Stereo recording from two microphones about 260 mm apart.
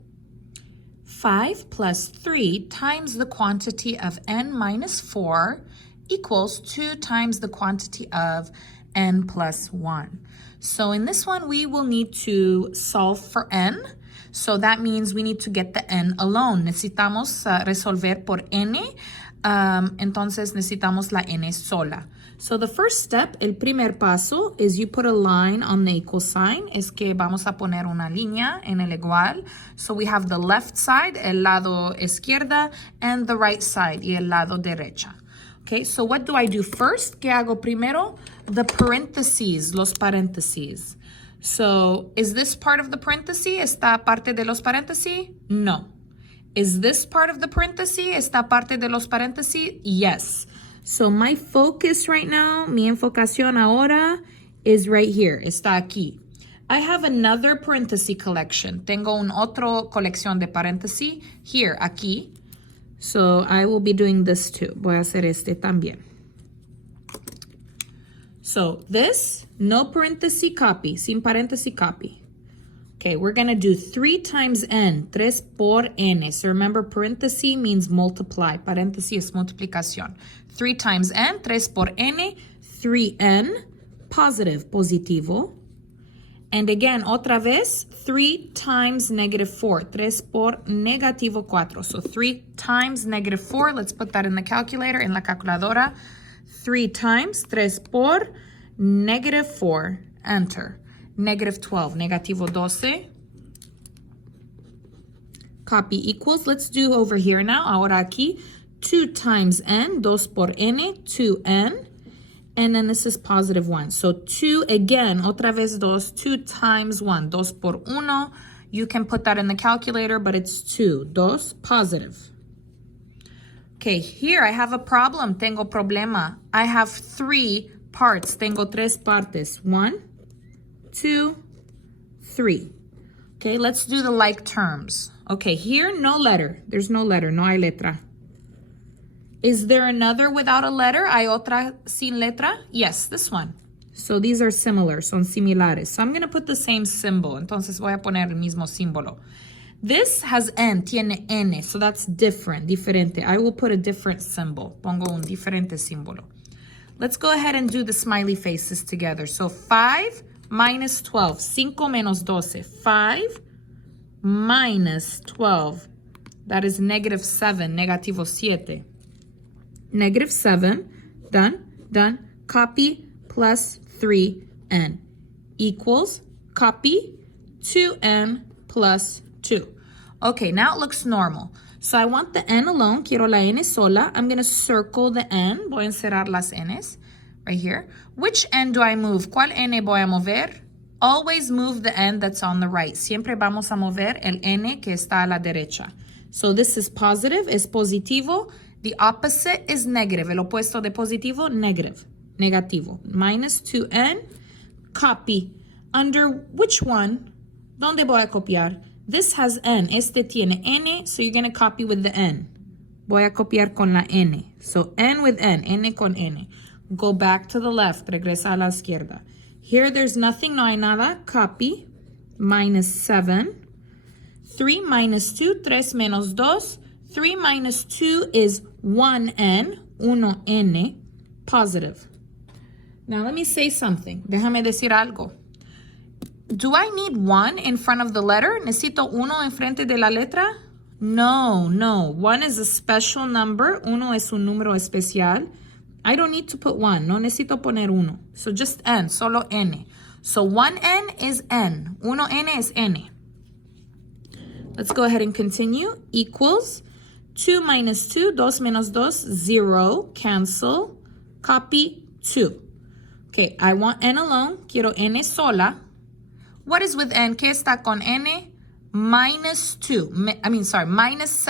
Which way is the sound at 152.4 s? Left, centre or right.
Right.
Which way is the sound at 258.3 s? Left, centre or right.
Right.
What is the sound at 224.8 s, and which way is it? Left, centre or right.
A woman's voice, right.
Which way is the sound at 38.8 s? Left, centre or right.
Centre.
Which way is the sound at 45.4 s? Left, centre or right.
Right.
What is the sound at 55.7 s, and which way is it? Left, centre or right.
A woman's voice, centre.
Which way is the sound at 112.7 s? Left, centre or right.
Right.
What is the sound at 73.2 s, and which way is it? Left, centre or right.
Speech, right.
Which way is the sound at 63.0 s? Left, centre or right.
Right.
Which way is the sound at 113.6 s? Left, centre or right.
Right.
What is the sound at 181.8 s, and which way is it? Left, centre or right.
A woman's voice, right.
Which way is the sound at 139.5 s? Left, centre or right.
Right.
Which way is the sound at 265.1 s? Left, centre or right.
Right.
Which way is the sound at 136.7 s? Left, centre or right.
Right.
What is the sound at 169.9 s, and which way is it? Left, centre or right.
A woman's voice, right.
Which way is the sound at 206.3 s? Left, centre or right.
Right.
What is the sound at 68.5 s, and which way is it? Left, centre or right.
Speech, right.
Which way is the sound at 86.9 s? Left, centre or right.
Right.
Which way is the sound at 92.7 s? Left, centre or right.
Centre.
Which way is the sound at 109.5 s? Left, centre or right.
Right.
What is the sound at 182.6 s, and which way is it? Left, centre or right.
A woman's voice, right.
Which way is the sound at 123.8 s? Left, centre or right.
Centre.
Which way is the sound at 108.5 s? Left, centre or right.
Right.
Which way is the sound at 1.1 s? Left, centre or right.
Right.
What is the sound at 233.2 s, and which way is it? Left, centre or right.
A woman's voice, right.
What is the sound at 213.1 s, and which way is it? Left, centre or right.
A woman's voice, right.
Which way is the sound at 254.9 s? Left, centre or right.
Centre.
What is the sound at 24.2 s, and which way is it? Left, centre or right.
A woman's voice, right.